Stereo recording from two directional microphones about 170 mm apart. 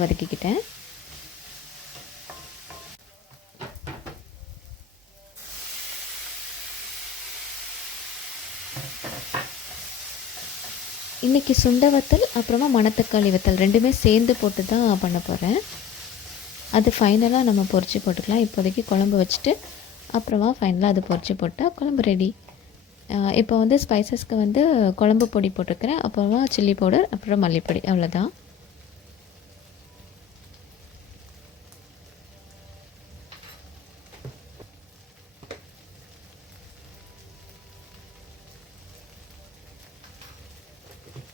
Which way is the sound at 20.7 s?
40° left (ahead or behind).